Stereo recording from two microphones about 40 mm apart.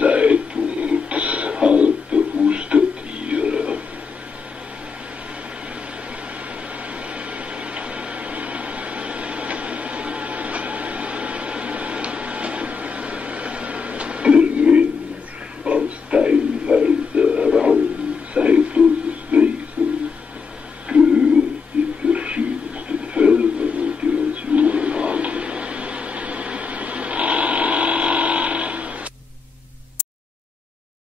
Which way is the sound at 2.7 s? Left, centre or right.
Right.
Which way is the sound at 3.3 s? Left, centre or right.
Right.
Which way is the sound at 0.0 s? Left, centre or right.
Right.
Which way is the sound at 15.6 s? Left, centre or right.
Right.